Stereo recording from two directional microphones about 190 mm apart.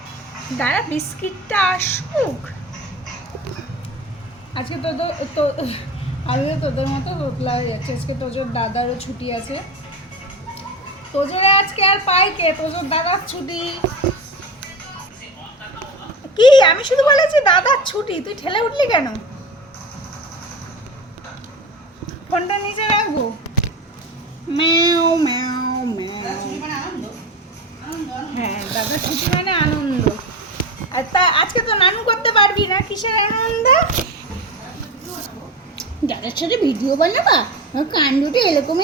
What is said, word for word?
দাঁড়া বিস্কিটটা আসুক। আজকে তোদের তো আজকে তোদের মতো তোতলা হয়ে যাচ্ছে। আজকে তোজোর দাদারও ছুটি আছে। তোজোরে আজকে আর পাই কে, তোজোর দাদার ছুটি। কি আমি শুধু বলেছি দাদার ছুটি, তুই ঠেলে উঠলি কেন? ফোনটা নিচে রাখবো। ম্যাও ম্যাও ম্যাও। হ্যাঁ দাদার ছুটি মানে আনন্দ। আর তা আজকে তো নানু করতে পারবি না, কিসের আনন্দ? দাদার সাথে ভিডিও বানাবা, কাণ্ডটা এরকম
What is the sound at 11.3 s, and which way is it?
A woman's voice, 30° left (ahead or behind).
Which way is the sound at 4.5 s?
30° left (ahead or behind).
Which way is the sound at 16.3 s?
25° left (ahead or behind).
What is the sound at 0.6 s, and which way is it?
A woman's voice, 10° left (ahead or behind).